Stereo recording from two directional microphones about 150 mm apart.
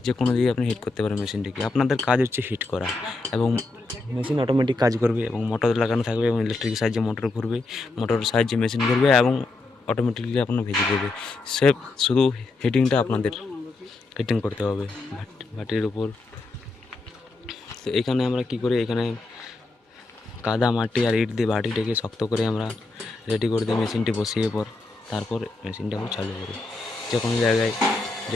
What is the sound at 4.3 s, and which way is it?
A man's voice, 35° right (ahead or behind).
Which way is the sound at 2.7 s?
Centre (ahead or behind).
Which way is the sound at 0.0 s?
Centre (ahead or behind).